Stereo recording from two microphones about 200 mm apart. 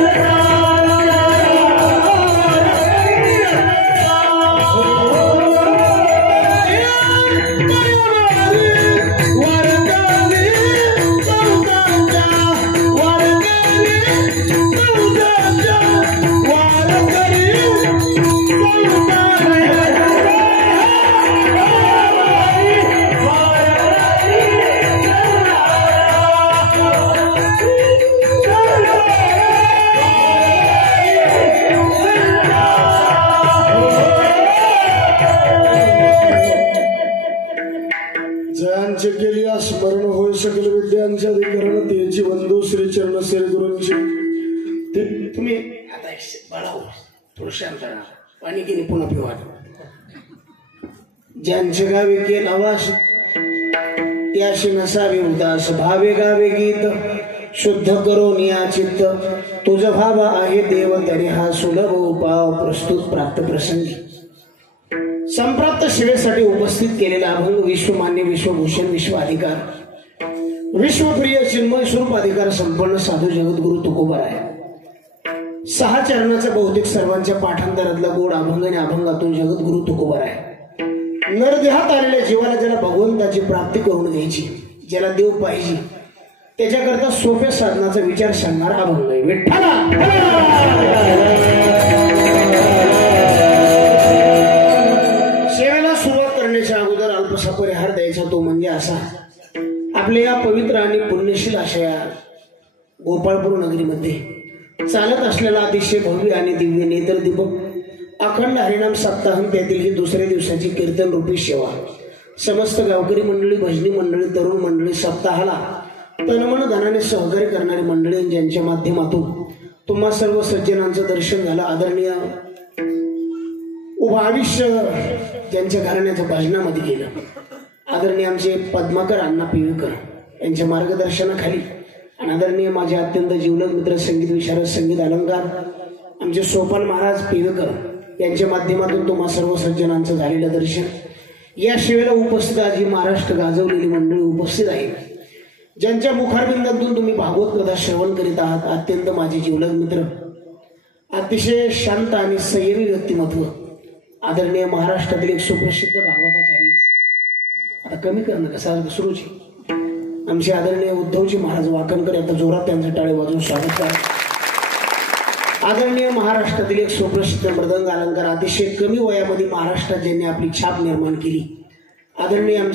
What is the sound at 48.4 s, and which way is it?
Speech, 40° right (ahead or behind).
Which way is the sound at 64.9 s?
40° right (ahead or behind).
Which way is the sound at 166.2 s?
35° right (ahead or behind).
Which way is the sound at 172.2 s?
35° right (ahead or behind).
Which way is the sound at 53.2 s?
40° right (ahead or behind).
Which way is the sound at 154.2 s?
40° right (ahead or behind).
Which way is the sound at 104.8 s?
35° right (ahead or behind).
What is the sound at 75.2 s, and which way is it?
Speech, 40° right (ahead or behind).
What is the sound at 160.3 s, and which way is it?
A man's voice, 40° right (ahead or behind).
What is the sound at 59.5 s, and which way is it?
Speech, 40° right (ahead or behind).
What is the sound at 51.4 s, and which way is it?
Speech, 35° right (ahead or behind).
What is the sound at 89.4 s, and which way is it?
Music, 40° right (ahead or behind).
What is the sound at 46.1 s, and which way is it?
Speech, 35° right (ahead or behind).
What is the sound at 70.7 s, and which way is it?
Speech, 40° right (ahead or behind).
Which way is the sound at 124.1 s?
40° right (ahead or behind).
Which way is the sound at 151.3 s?
40° right (ahead or behind).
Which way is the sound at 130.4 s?
40° right (ahead or behind).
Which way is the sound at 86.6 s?
35° right (ahead or behind).